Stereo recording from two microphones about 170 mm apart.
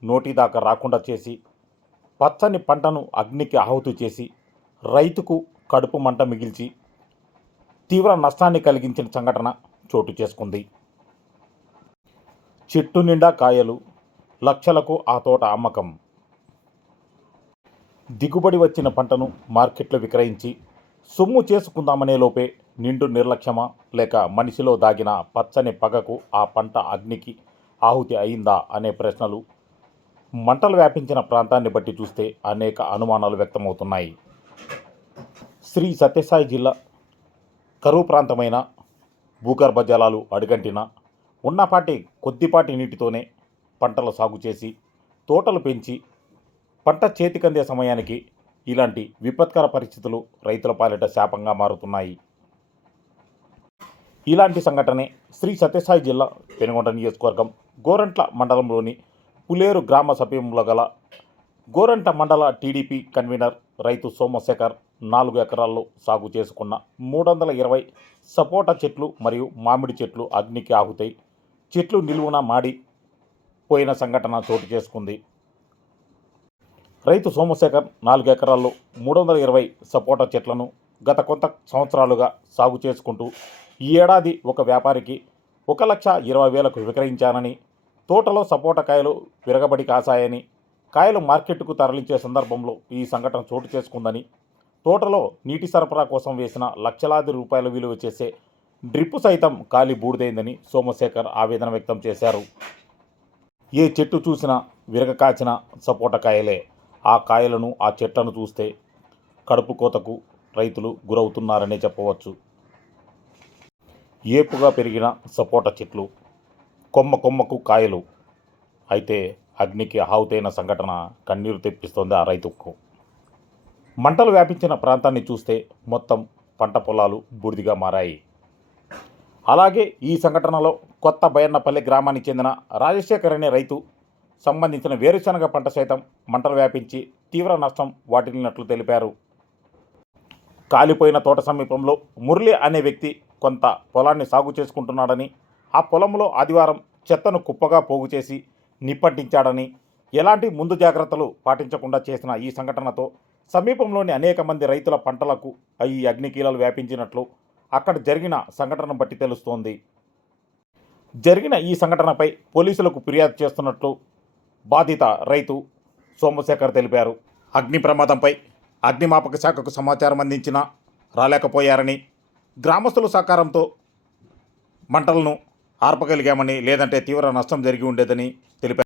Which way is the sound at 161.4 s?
20° left (ahead or behind).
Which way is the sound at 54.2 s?
20° left (ahead or behind).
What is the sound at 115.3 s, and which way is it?
Speech, 20° left (ahead or behind).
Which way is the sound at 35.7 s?
15° left (ahead or behind).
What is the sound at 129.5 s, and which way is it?
Speech, 20° left (ahead or behind).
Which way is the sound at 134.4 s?
20° left (ahead or behind).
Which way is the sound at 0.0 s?
20° left (ahead or behind).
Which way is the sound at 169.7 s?
25° left (ahead or behind).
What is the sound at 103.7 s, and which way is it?
Speech, 20° left (ahead or behind).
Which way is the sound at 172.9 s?
20° left (ahead or behind).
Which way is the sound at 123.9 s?
20° left (ahead or behind).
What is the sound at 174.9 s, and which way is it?
Speech, 20° left (ahead or behind).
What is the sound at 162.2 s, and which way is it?
Speech, 20° left (ahead or behind).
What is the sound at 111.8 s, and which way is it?
Speech, 20° left (ahead or behind).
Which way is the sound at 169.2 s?
40° left (ahead or behind).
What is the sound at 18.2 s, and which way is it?
Speech, 20° left (ahead or behind).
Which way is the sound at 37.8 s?
20° left (ahead or behind).